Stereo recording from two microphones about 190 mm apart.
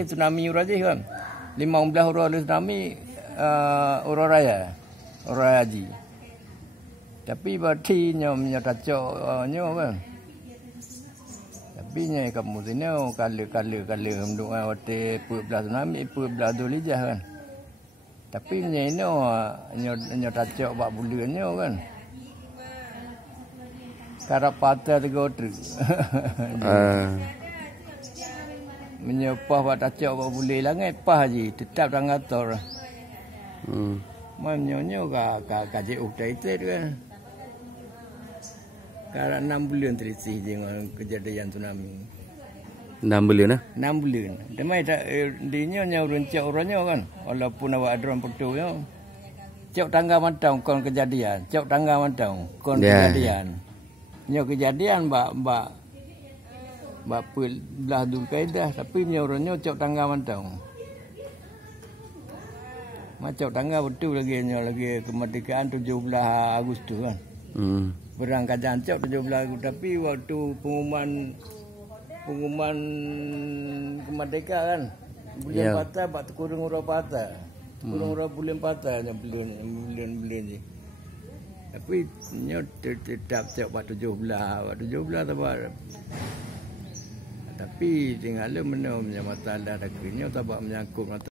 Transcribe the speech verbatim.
Tsunami Urajih kan, lima belas orang ada tsunami, uh, orang raya, orang haji. Tapi berarti nyomnya kacau nyom kan. Tapi nyai kamu sini kala-kala kala untuk waktu dua belas tsunami, dua belas Dzulhijjah kan. Tapi nyai ni nyom kacau bak bulannya kan. Karap patah tiga otak. Menyepah buat tacak buat boleh langai pah je tetap tangga tor. Hmm. Manyonya ka ka kaji uktai itu kan. Karena enam bulan terisi dengan kejadian tsunami. Enam bulan ah? Enam bulan. Demai tak dinya nya runcak orangnya kan. Walaupun awak drone petunya. Cok tangga matang kon kejadian. Cok tangga matang kon yeah. Kejadian. Nya kejadian mbak mbak Bapa belah Dzulkaidah tapi punya orangnya cok tangga mantau. Macam tangga betul lagi nya lagi kemerdekaan tujuh belas Agustus kan. Hmm. Berangkat jancok tujuh belas Agustus tapi waktu pengumuman pengumuman kemerdekaan kan. Bulan yeah. Patah bak kurang urang patah. Kurang urang bulan patah nya bulan bulan-bulan ni. Tapi nya tetap cok bak tujuh belas, bak tujuh belas tak. Tapi tinggal le mana punya masalah dah kini tak menyangkut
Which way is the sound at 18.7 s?
20° right (ahead or behind).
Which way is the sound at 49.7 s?
30° right (ahead or behind).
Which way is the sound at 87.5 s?
60° right (ahead or behind).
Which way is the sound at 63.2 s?
30° right (ahead or behind).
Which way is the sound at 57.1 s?
25° right (ahead or behind).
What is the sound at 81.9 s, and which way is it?
Speech, 65° right (ahead or behind).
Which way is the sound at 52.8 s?
15° right (ahead or behind).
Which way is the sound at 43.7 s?
50° right (ahead or behind).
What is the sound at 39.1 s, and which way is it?
Speech, 70° right (ahead or behind).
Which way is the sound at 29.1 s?
30° right (ahead or behind).